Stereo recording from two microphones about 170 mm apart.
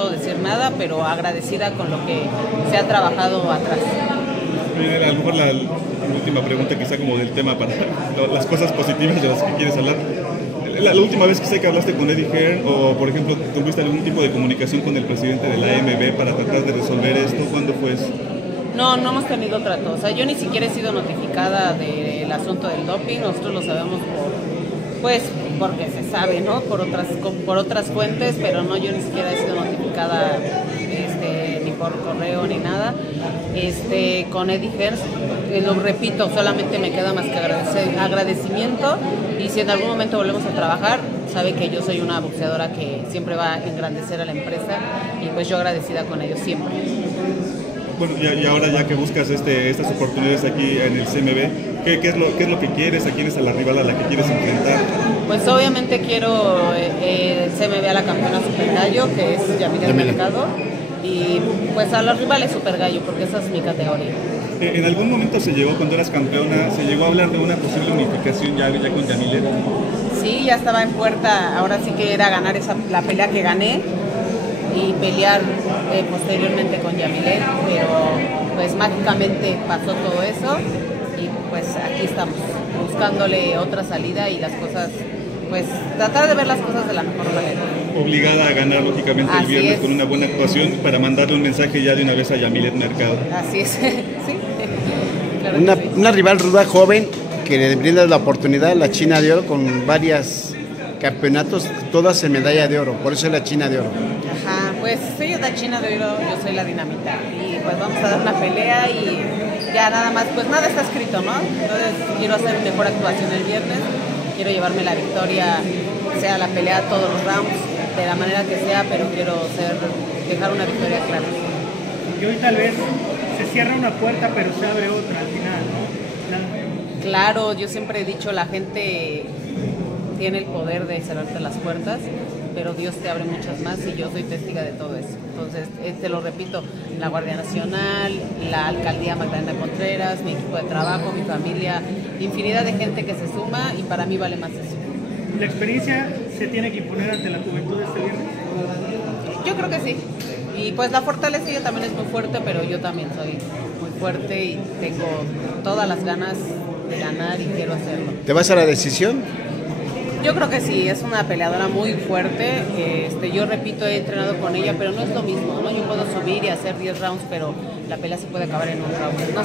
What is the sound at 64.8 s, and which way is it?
A man's voice, 70° right (ahead or behind).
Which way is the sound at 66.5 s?
90° right.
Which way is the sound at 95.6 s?
5° right (ahead or behind).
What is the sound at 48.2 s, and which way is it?
A man's voice, 60° right (ahead or behind).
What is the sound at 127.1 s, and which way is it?
Speech, 5° right (ahead or behind).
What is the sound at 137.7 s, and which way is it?
Speech, 10° right (ahead or behind).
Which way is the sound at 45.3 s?
5° right (ahead or behind).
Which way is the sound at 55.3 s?
5° right (ahead or behind).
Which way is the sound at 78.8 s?
30° right (ahead or behind).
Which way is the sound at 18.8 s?
5° right (ahead or behind).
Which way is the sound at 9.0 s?
70° right (ahead or behind).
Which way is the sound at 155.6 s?
5° right (ahead or behind).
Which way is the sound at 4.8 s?
70° right (ahead or behind).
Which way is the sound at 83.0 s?
30° right (ahead or behind).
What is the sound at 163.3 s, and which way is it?
Speech, 35° right (ahead or behind).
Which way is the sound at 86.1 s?
25° right (ahead or behind).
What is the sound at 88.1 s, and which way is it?
A man's voice, 70° right (ahead or behind).